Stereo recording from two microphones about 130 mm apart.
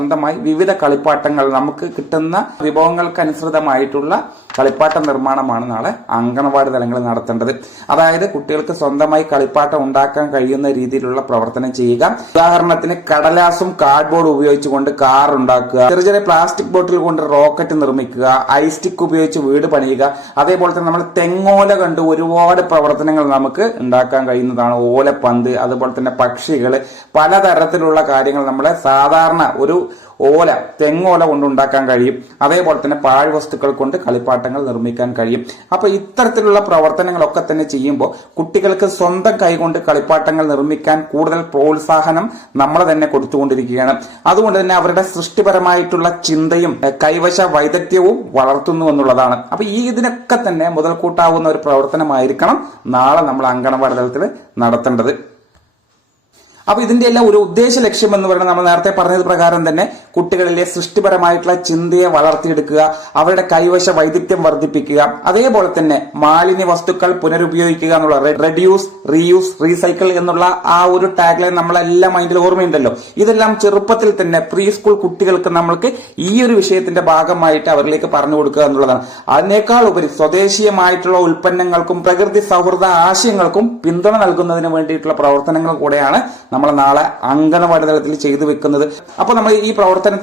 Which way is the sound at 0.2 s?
20° right (ahead or behind).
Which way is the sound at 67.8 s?
30° right (ahead or behind).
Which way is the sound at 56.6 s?
25° right (ahead or behind).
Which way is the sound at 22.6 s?
20° right (ahead or behind).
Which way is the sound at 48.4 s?
15° right (ahead or behind).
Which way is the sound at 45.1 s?
25° right (ahead or behind).